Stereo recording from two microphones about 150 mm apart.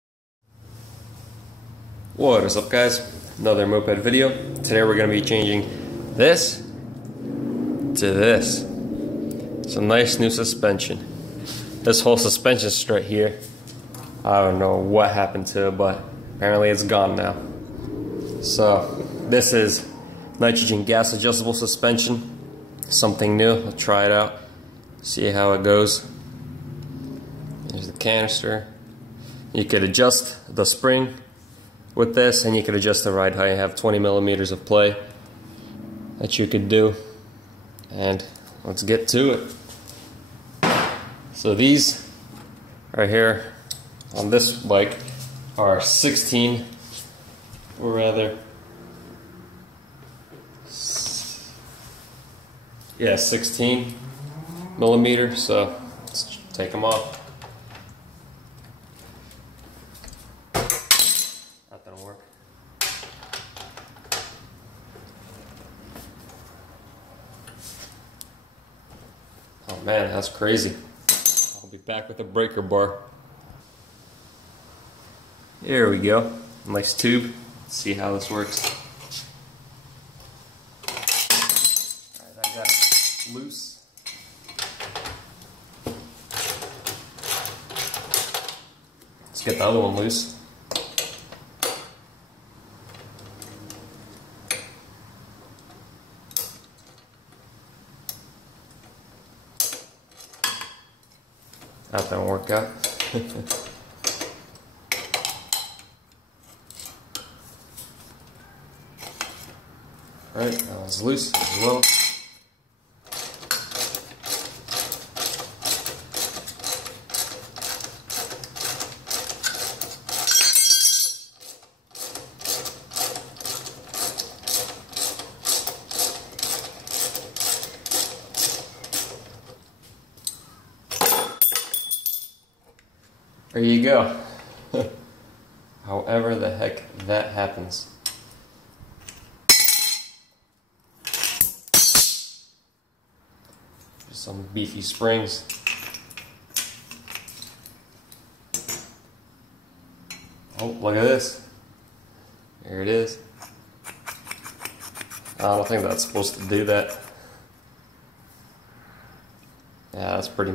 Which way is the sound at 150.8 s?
30° right (ahead or behind).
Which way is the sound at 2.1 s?
10° right (ahead or behind).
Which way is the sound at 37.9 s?
30° right (ahead or behind).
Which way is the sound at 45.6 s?
50° right (ahead or behind).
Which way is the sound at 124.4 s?
Centre (ahead or behind).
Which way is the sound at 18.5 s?
30° right (ahead or behind).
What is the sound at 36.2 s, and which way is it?
Speech, 35° right (ahead or behind).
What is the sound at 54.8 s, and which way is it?
Speech, 40° right (ahead or behind).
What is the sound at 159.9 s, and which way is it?
Speech, 30° right (ahead or behind).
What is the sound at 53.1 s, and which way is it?
Speech, 45° right (ahead or behind).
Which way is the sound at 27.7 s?
25° right (ahead or behind).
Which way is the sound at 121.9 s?
Centre (ahead or behind).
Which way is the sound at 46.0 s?
35° right (ahead or behind).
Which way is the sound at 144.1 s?
25° right (ahead or behind).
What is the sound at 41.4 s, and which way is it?
Speech, 30° right (ahead or behind).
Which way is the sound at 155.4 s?
30° right (ahead or behind).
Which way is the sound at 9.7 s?
Centre (ahead or behind).